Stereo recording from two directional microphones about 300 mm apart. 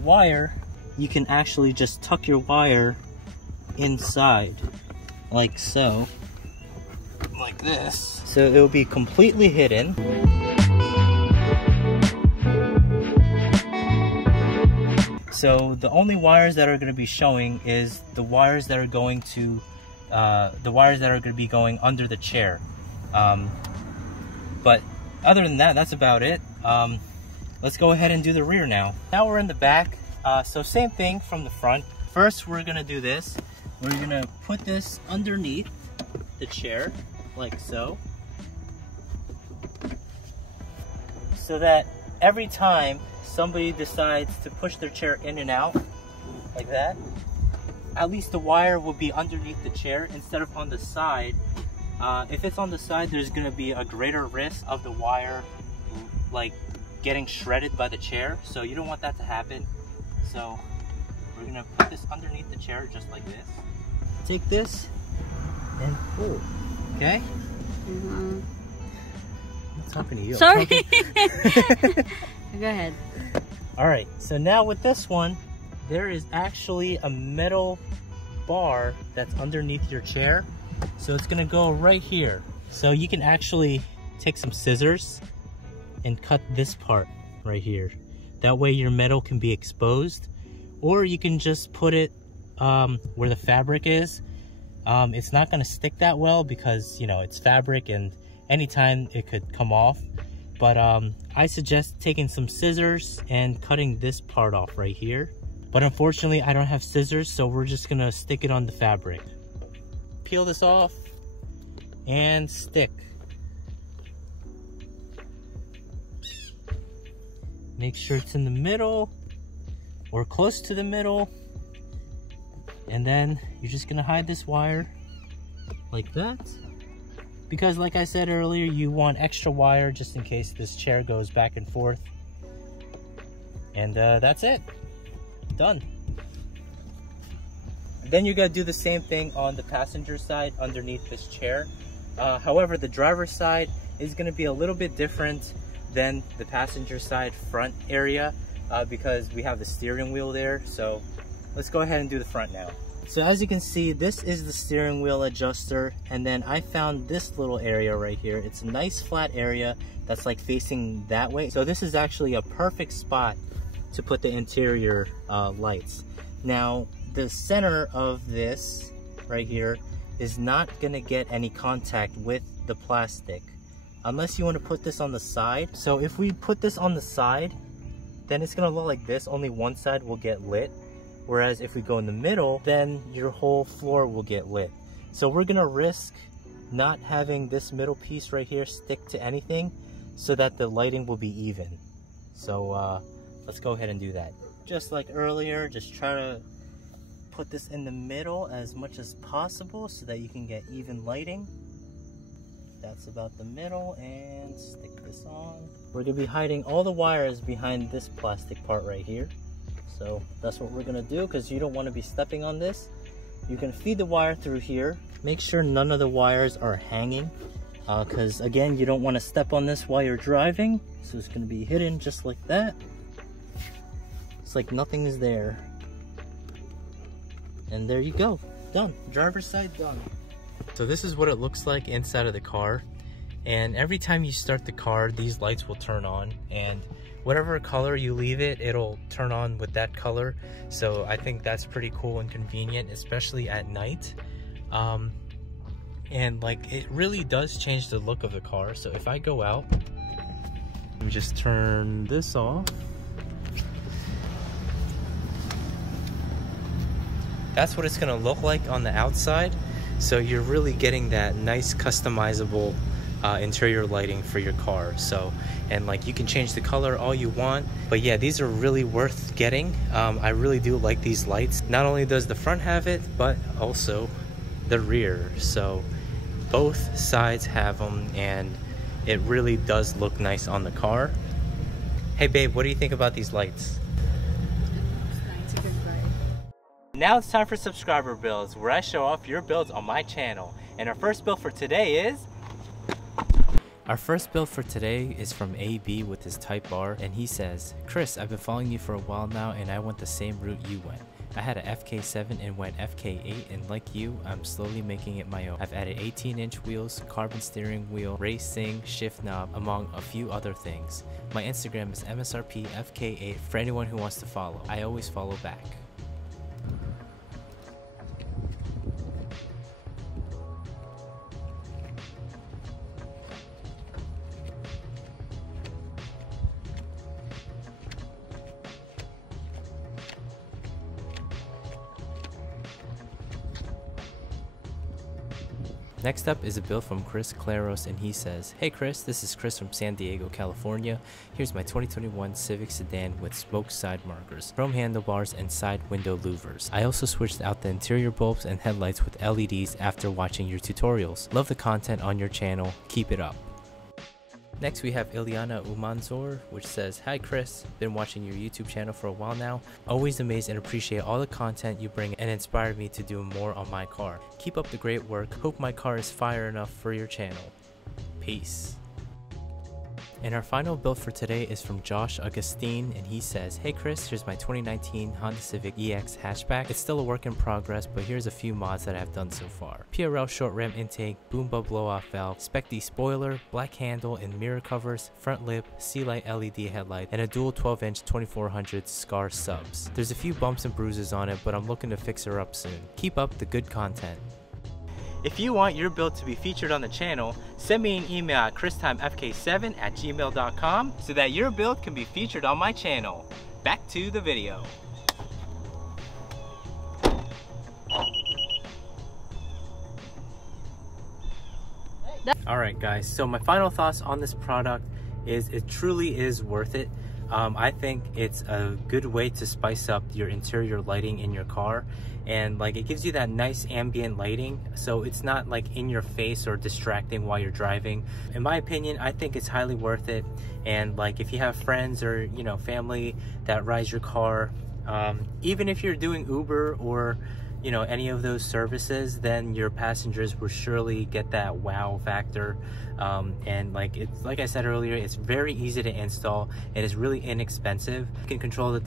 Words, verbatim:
Wire, you can actually just tuck your wire inside, like so, like this. So it'll be completely hidden. So the only wires that are going to be showing is the wires that are going to, uh, the wires that are going to be going under the chair. Um, but other than that, that's about it. Um, let's go ahead and do the rear now. Now we're in the back. Uh, so same thing from the front. First, we're going to do this. We're going to put this underneath the chair, like so. So that every time somebody decides to push their chair in and out, like that, at least the wire will be underneath the chair instead of on the side. Uh, if it's on the side, there's going to be a greater risk of the wire like getting shredded by the chair, so you don't want that to happen. So we're going to put this underneath the chair just like this. Take this and pull. Okay? Mm-hmm. I'm talking to you. Sorry. Go ahead. Alright, so now with this one, there is actually a metal bar that's underneath your chair. So it's going to go right here. So you can actually take some scissors and cut this part right here. That way your metal can be exposed. Or you can just put it um, where the fabric is. Um, it's not going to stick that well because, you know, it's fabric and anytime it could come off. But um, I suggest taking some scissors and cutting this part off right here. But unfortunately, I don't have scissors, so we're just gonna stick it on the fabric. Peel this off and stick. Make sure it's in the middle or close to the middle. And then you're just gonna hide this wire like that. Because like I said earlier, you want extra wire just in case this chair goes back and forth. And uh, that's it. Done. Then you're gonna do the same thing on the passenger side underneath this chair. Uh, however, the driver's side is gonna be a little bit different than the passenger side front area uh, because we have the steering wheel there. So let's go ahead and do the front now. So as you can see, this is the steering wheel adjuster, and then I found this little area right here. It's a nice flat area that's like facing that way. So this is actually a perfect spot to put the interior uh, lights. Now, the center of this right here is not gonna get any contact with the plastic unless you want to put this on the side. So if we put this on the side, then it's gonna look like this. Only one side will get lit. Whereas if we go in the middle, then your whole floor will get lit. So we're gonna risk not having this middle piece right here stick to anything so that the lighting will be even. So uh, let's go ahead and do that. Just like earlier, just try to put this in the middle as much as possible so that you can get even lighting. That's about the middle, and stick this on. We're gonna be hiding all the wires behind this plastic part right here. So that's what we're gonna do because you don't want to be stepping on this. You can feed the wire through here. Make sure none of the wires are hanging because uh, again, you don't want to step on this while you're driving. So it's gonna be hidden just like that. It's like nothing is there. And there you go, done. Driver's side done. So this is what it looks like inside of the car. And every time you start the car, these lights will turn on, and whatever color you leave it, it'll turn on with that color. So I think that's pretty cool and convenient, especially at night. Um, and like, it really does change the look of the car. So if I go out, let me just turn this off. That's what it's gonna look like on the outside. So you're really getting that nice customizable Uh, interior lighting for your car. So, and like, you can change the color all you want, but yeah, these are really worth getting. um, I really do like these lights. Not only does the front have it, but also the rear. So both sides have them, and it really does look nice on the car. Hey babe, what do you think about these lights? It's a good light. Now it's time for subscriber builds, where I show off your builds on my channel. And our first build for today is Our first build for today is from A B with his Type R, and he says, Chris, I've been following you for a while now, and I went the same route you went. I had a F K seven and went F K eight, and like you, I'm slowly making it my own. I've added eighteen inch wheels, carbon steering wheel, racing, shift knob, among a few other things. My Instagram is M S R P F K eight for anyone who wants to follow. I always follow back. Next up is a build from Chris Claros, and he says, Hey Chris, this is Chris from San Diego, California. Here's my twenty twenty-one Civic sedan with smoked side markers, chrome handlebars, and side window louvers. I also switched out the interior bulbs and headlights with L E Ds after watching your tutorials. Love the content on your channel. Keep it up. Next we have Ilyana Umanzor, which says, Hi Chris, been watching your YouTube channel for a while now. Always amazed and appreciate all the content you bring and inspired me to do more on my car. Keep up the great work. Hope my car is fire enough for your channel. Peace. And our final build for today is from Josh Augustine, and he says, Hey Chris, here's my twenty nineteen Honda Civic E X hatchback. It's still a work in progress, but here's a few mods that I've done so far. P R L short ram intake, boom bub blow off valve, Spec-D spoiler, black handle and mirror covers, front lip, C-Light L E D headlight, and a dual twelve inch twenty-four hundred Scar subs. There's a few bumps and bruises on it, but I'm looking to fix her up soon. Keep up the good content. If you want your build to be featured on the channel, send me an email at chris time F K seven at gmail dot com so that your build can be featured on my channel. Back to the video. Alright guys, so my final thoughts on this product is it truly is worth it. Um, I think it's a good way to spice up your interior lighting in your car, and like, it gives you that nice ambient lighting, so it's not like in your face or distracting while you're driving. In my opinion, I think it's highly worth it. And like, if you have friends or, you know, family that rides your car, um, even if you're doing Uber or, you know, any of those services, then your passengers will surely get that wow factor. Um, and like it's like I said earlier, it's very easy to install. It is really inexpensive. You can control the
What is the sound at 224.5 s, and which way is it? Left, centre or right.
Speech, centre.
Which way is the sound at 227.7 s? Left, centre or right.
Centre.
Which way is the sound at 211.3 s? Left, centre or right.
Right.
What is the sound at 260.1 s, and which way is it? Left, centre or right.
Speech, centre.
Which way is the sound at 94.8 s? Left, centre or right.
Centre.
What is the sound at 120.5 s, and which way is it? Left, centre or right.
Speech, centre.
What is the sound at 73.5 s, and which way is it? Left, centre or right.
Speech, centre.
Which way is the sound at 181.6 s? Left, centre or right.
Centre.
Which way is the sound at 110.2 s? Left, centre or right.
Left.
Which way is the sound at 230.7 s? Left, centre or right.
Centre.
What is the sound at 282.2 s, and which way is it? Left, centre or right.
Speech, centre.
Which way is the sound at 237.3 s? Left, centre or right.
Centre.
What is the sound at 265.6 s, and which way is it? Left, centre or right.
Speech, centre.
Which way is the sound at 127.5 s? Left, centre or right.
Centre.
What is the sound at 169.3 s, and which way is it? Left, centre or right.
Speech, centre.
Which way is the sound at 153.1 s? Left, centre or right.
Centre.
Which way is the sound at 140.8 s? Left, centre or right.
Centre.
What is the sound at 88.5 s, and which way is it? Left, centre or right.
Speech, left.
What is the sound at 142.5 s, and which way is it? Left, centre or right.
Speech, centre.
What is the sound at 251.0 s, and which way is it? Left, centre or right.
Speech, centre.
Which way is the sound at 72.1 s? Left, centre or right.
Centre.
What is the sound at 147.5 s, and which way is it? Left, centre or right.
Speech, centre.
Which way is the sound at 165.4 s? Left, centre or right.
Centre.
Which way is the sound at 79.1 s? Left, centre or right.
Centre.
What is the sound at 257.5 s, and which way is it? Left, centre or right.
Speech, centre.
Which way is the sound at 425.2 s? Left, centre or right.
Centre.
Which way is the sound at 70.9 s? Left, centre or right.
Centre.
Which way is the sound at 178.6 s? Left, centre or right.
Centre.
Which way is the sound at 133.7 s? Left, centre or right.
Left.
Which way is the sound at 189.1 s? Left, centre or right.
Centre.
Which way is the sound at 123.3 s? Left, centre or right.
Centre.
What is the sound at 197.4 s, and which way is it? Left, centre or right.
Speech, centre.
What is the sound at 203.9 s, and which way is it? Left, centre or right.
Speech, centre.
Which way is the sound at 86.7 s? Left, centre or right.
Left.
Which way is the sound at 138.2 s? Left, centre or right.
Centre.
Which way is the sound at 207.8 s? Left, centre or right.
Centre.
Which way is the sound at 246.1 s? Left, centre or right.
Centre.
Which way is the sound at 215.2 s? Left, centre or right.
Centre.